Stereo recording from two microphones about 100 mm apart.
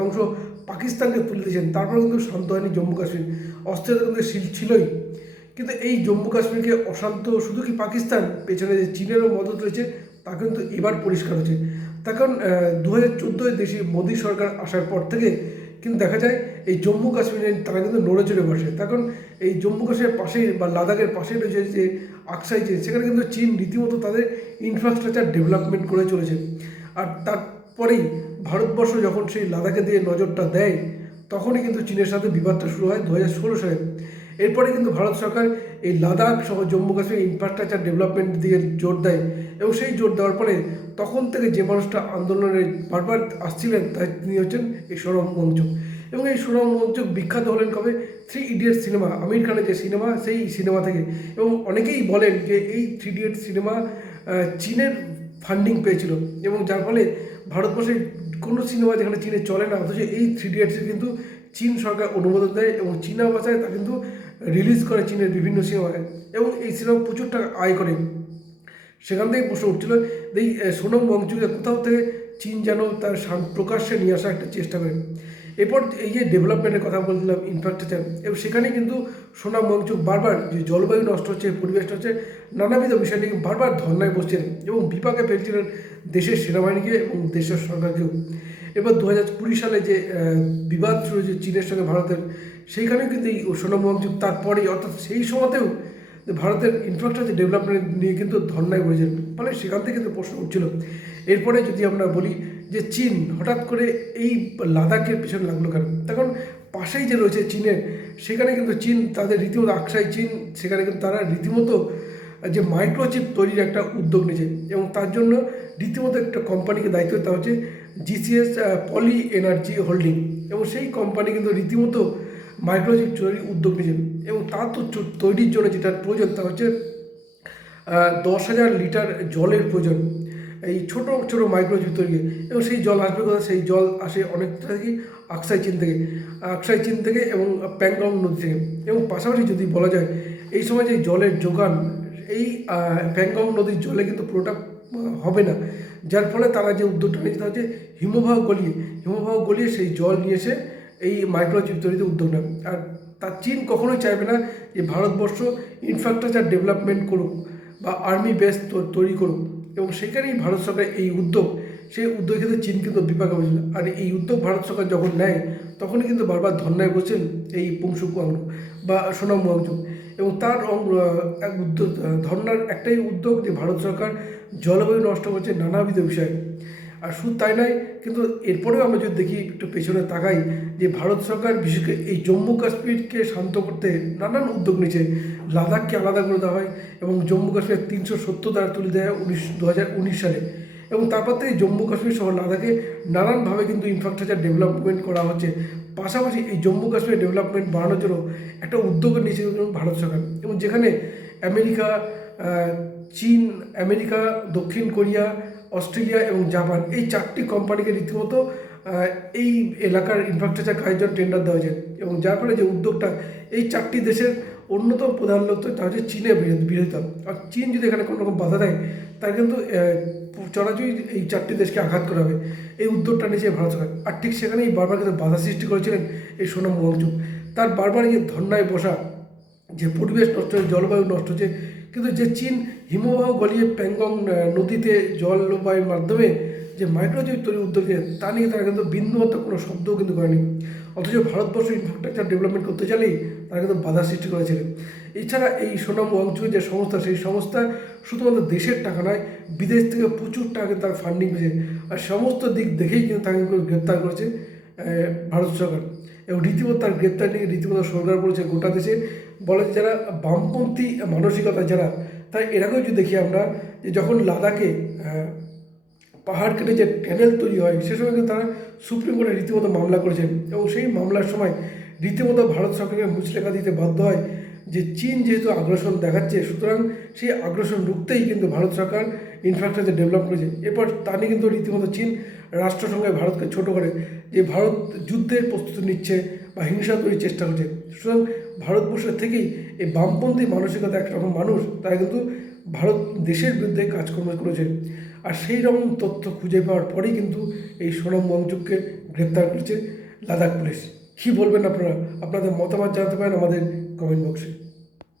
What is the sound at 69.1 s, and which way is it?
A man's voice, 30° right (ahead or behind).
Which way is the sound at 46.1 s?
30° right (ahead or behind).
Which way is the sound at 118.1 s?
30° right (ahead or behind).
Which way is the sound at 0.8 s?
30° right (ahead or behind).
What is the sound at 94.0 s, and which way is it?
A man's voice, 30° right (ahead or behind).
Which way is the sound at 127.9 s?
30° right (ahead or behind).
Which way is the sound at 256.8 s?
30° right (ahead or behind).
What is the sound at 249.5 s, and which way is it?
A man's voice, 35° right (ahead or behind).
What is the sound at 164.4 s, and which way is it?
A man's voice, 30° right (ahead or behind).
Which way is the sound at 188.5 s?
30° right (ahead or behind).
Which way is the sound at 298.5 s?
25° right (ahead or behind).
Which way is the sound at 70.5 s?
30° right (ahead or behind).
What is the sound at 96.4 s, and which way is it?
A man's voice, 35° right (ahead or behind).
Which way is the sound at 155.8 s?
35° right (ahead or behind).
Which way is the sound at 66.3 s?
30° right (ahead or behind).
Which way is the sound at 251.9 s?
30° right (ahead or behind).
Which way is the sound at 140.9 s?
30° right (ahead or behind).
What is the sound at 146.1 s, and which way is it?
Speech, 25° right (ahead or behind).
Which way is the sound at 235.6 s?
35° right (ahead or behind).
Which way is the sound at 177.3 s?
30° right (ahead or behind).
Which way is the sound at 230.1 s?
30° right (ahead or behind).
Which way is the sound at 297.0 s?
20° right (ahead or behind).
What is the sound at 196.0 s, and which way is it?
A man's voice, 35° right (ahead or behind).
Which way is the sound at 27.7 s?
35° right (ahead or behind).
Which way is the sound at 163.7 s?
35° right (ahead or behind).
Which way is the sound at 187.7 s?
25° right (ahead or behind).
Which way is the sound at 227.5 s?
30° right (ahead or behind).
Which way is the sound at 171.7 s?
30° right (ahead or behind).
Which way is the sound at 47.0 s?
30° right (ahead or behind).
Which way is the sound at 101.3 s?
35° right (ahead or behind).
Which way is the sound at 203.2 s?
25° right (ahead or behind).